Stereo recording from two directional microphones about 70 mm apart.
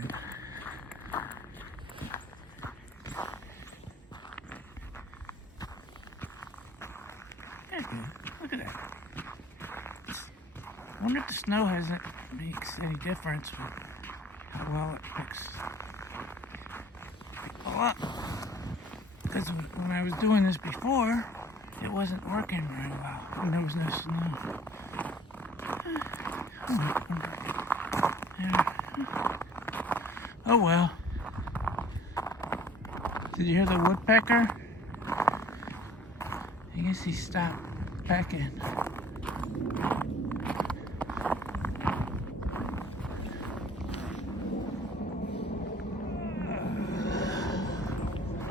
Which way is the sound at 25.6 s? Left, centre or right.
Left.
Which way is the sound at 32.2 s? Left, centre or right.
Left.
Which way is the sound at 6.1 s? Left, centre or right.
Left.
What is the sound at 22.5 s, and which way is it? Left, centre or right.
Speech, left.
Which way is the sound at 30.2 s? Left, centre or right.
Left.